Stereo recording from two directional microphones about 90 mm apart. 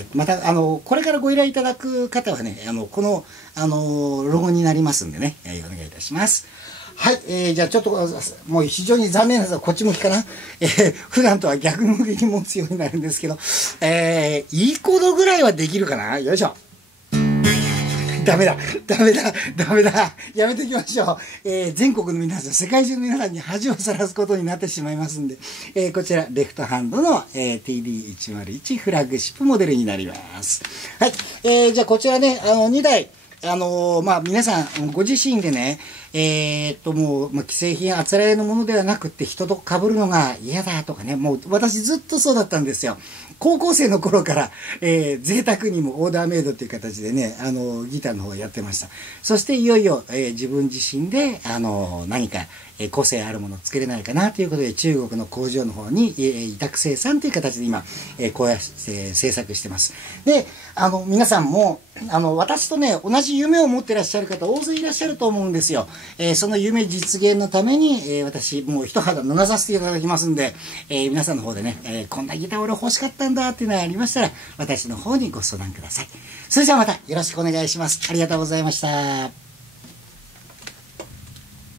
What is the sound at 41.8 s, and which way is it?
Speech, 45° right (ahead or behind).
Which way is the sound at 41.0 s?
15° right (ahead or behind).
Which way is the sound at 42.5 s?
20° right (ahead or behind).